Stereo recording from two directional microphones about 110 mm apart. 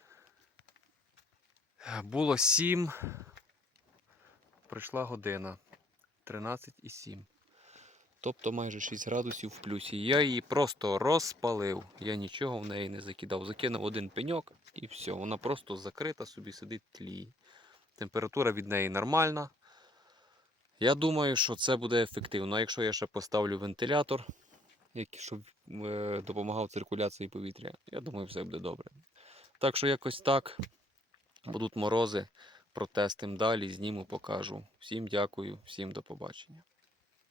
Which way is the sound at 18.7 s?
20° right (ahead or behind).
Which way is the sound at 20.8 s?
50° right (ahead or behind).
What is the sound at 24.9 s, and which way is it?
Speech, 90° right.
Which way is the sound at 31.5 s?
45° right (ahead or behind).